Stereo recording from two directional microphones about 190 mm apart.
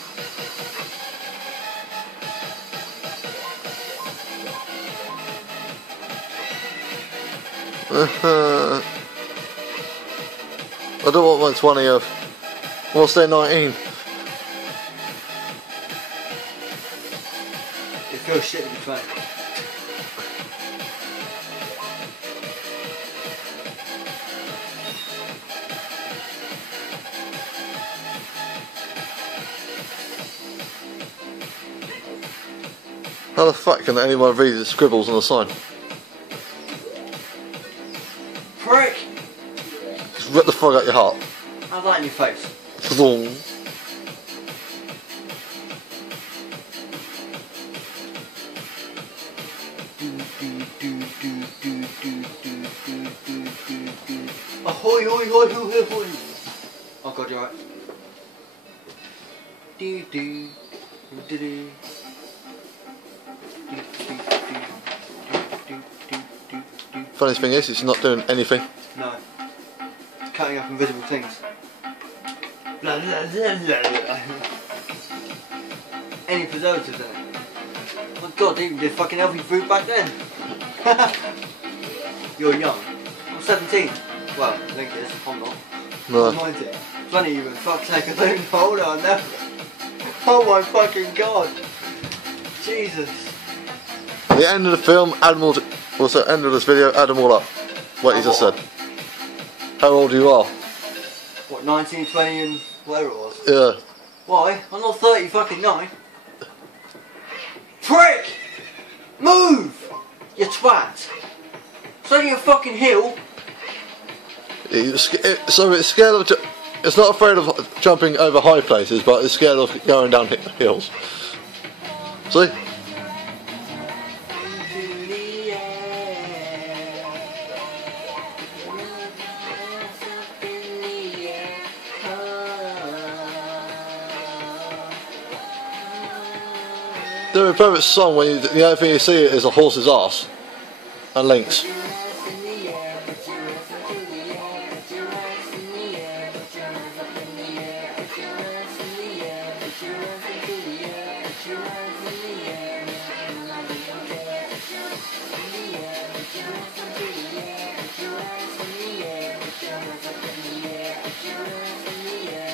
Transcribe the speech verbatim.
I don't want one twenty of. What's that, nineteen? It feels shit to be twenty. How the fuck can anyone read the scribbles on the sign? Prick! Just rip the fuck out your heart. How's that in your face? Ahoy, hoy, hoy, hoy, hoy! Oh god, you're right. Do, do, do, do. Funniest thing is, it's not doing anything. No. It's cutting up invisible things. Any preservatives in it? Oh my god, they even did fucking healthy food back then. You're young. I'm seventeen. Well, I think it is. I'm not. No. I'm nineteen. twenty even. Fuck's sake, I don't hold on now. Oh my fucking god. Jesus. At the end of the film, add them all to, what's the end of this video, add them all up. What you just said. How old you are. What, nineteen, twenty and whatever it was? Yeah. Why? I'm not thirty fucking nine. Prick! Move! You twat! It's only a fucking hill. It, so it's scared of, it's not afraid of jumping over high places, but it's scared of going down hills. See? They're a perfect song when you, the only thing you see is a horse's ass and links.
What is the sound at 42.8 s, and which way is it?
Speech, 20° right (ahead or behind).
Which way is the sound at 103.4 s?
20° right (ahead or behind).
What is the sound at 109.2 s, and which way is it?
Speech, 35° right (ahead or behind).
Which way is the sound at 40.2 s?
20° right (ahead or behind).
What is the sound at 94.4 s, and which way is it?
Speech, 20° right (ahead or behind).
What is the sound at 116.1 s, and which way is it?
Speech, 25° right (ahead or behind).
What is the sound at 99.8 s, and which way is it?
Speech, 25° right (ahead or behind).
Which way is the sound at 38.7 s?
35° right (ahead or behind).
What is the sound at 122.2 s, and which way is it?
Speech, 25° right (ahead or behind).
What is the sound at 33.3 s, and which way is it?
Speech, 15° right (ahead or behind).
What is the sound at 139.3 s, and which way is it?
Speech, 30° right (ahead or behind).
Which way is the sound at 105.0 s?
40° right (ahead or behind).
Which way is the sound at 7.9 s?
15° right (ahead or behind).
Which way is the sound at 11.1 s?
20° right (ahead or behind).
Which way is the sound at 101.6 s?
35° right (ahead or behind).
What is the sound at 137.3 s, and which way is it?
Speech, 25° right (ahead or behind).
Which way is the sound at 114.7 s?
25° right (ahead or behind).